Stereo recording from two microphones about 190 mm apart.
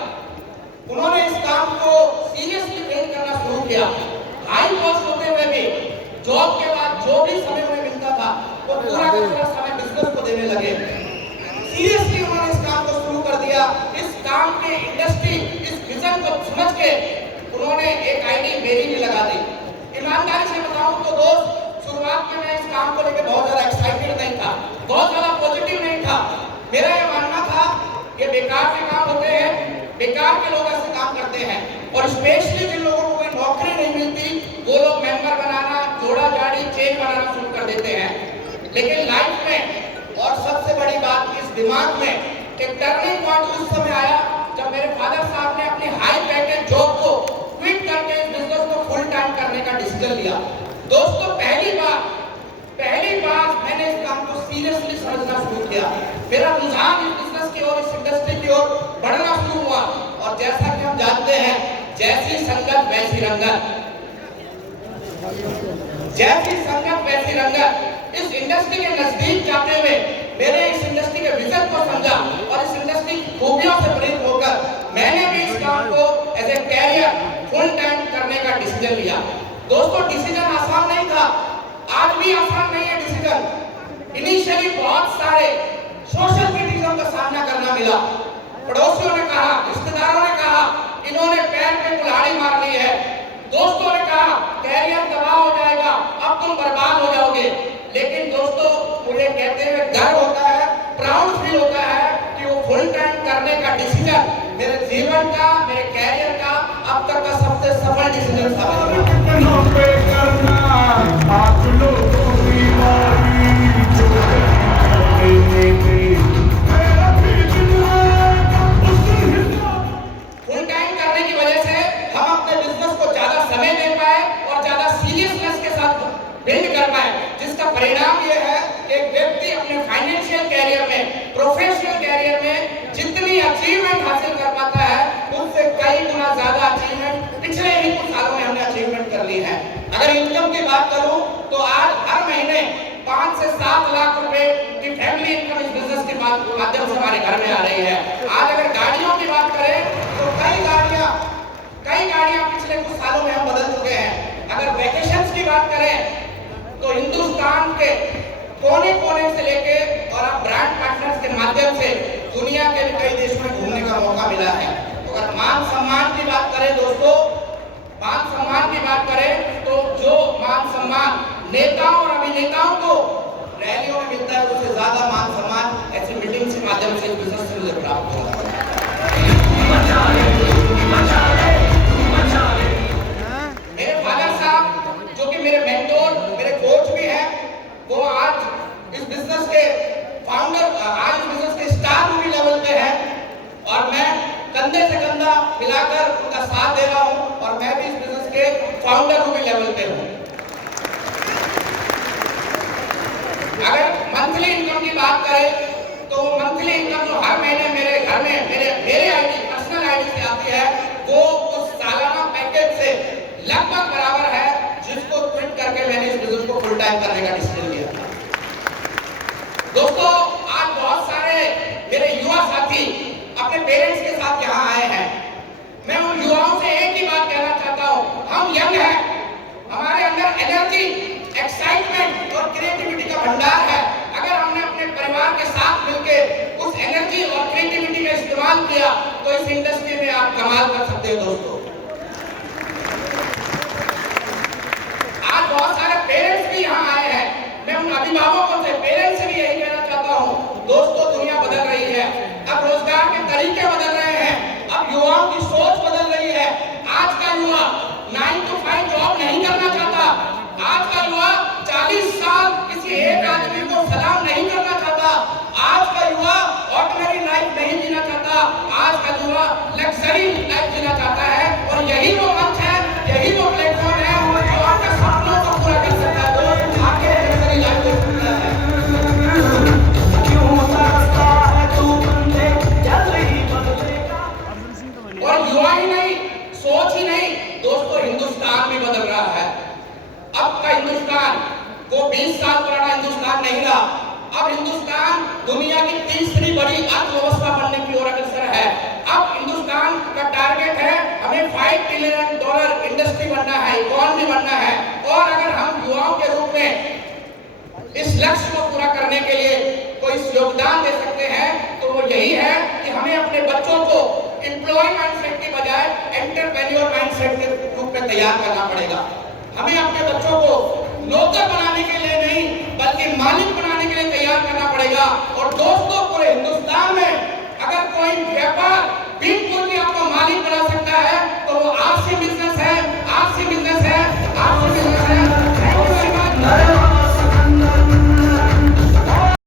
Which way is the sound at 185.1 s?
60° right (ahead or behind).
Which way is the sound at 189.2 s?
60° right (ahead or behind).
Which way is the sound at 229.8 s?
60° right (ahead or behind).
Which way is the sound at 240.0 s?
60° right (ahead or behind).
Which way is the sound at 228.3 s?
60° right (ahead or behind).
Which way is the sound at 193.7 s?
60° right (ahead or behind).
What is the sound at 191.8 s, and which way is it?
Music, 60° right (ahead or behind).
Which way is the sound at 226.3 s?
60° right (ahead or behind).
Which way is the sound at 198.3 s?
60° right (ahead or behind).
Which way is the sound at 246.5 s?
60° right (ahead or behind).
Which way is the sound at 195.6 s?
60° right (ahead or behind).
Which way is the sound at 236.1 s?
60° right (ahead or behind).